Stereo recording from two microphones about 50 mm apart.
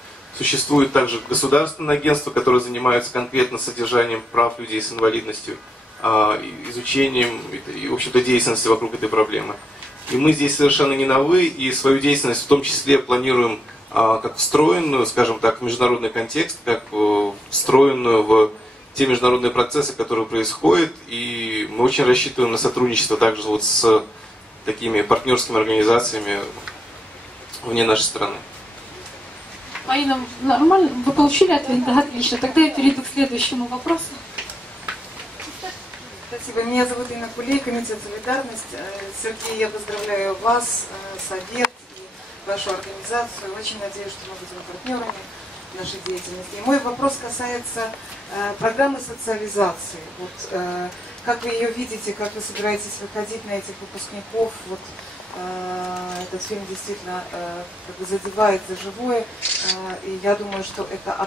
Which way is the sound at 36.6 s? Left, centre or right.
Left.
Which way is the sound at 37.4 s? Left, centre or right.
Centre.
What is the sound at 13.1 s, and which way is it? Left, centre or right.
Speech, centre.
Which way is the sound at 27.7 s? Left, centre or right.
Centre.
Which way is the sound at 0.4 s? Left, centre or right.
Left.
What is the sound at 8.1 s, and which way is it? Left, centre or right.
Speech, left.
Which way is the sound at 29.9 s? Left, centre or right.
Centre.